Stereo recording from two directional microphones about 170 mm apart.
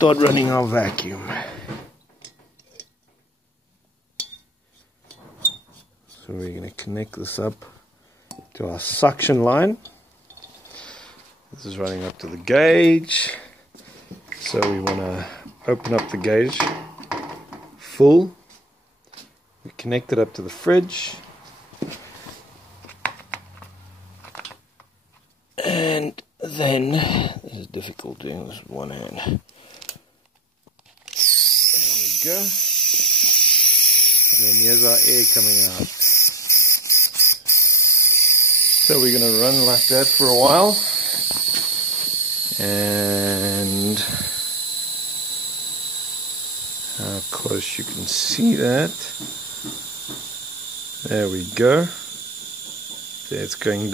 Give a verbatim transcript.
start running our vacuum. So we're going to connect this up to our suction line. This is running up to the gauge. So we want to open up the gauge full. We connect it up to the fridge. And then, this is difficult doing this with one hand. There we go. And then here's our air coming out. So we're going to run like that for a while. And how close you can see that. There we go. There it's going down.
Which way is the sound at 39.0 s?
5° left (ahead or behind).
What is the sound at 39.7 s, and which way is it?
Cricket, 5° right (ahead or behind).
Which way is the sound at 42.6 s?
5° right (ahead or behind).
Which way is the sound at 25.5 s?
30° left (ahead or behind).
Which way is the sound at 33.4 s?
5° left (ahead or behind).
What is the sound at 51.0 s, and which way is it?
Speech, 5° right (ahead or behind).